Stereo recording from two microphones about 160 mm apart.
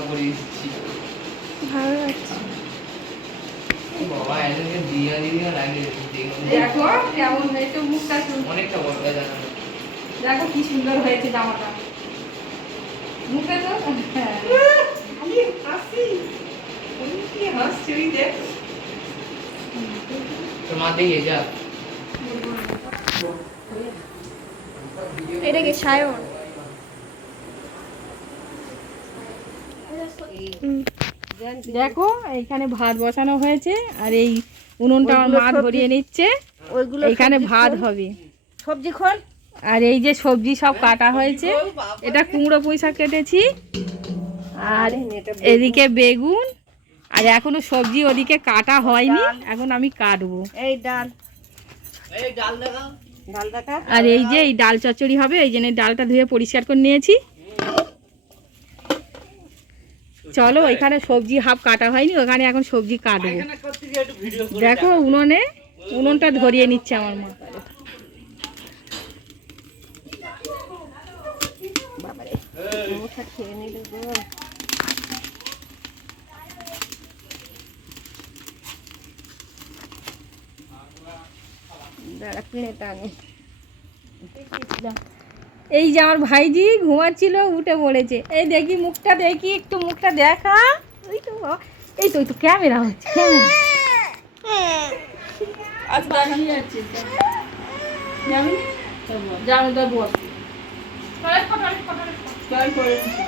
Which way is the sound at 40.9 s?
50° right (ahead or behind).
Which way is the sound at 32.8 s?
50° right (ahead or behind).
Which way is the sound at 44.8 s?
50° right (ahead or behind).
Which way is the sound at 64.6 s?
85° right.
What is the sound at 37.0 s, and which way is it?
Speech, 70° right (ahead or behind).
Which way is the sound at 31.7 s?
Centre (ahead or behind).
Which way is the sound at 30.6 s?
25° right (ahead or behind).